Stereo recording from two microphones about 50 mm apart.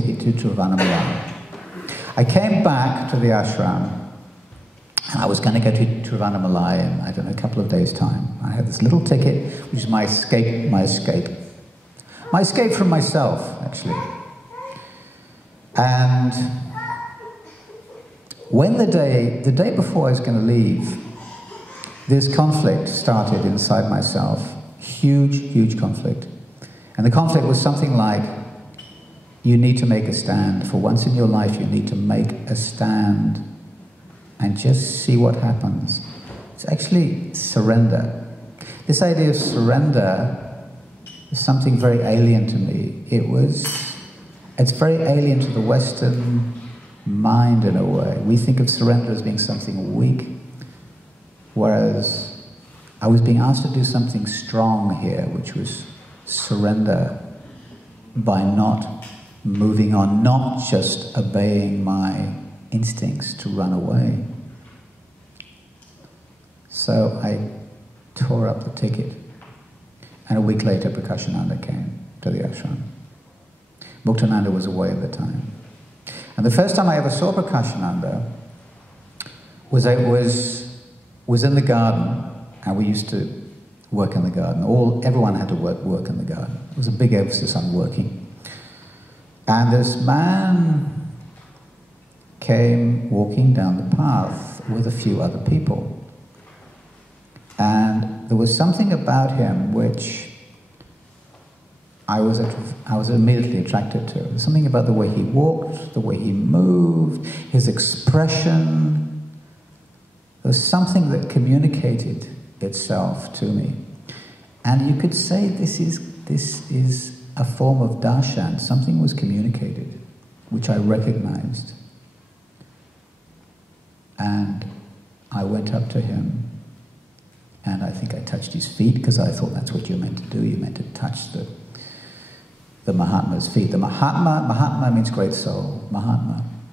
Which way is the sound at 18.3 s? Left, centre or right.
Right.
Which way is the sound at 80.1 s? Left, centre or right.
Right.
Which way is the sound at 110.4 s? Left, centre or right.
Right.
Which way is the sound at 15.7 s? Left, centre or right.
Right.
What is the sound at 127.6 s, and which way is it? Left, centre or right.
A woman's voice, right.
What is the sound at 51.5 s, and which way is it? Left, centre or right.
A man's voice, right.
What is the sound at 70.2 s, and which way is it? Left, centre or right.
Speech, right.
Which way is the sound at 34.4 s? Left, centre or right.
Right.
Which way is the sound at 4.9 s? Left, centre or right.
Right.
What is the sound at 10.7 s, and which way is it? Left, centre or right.
Speech, right.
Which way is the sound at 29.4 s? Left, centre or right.
Right.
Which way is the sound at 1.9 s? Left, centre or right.
Right.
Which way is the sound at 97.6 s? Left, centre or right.
Right.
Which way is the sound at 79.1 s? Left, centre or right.
Right.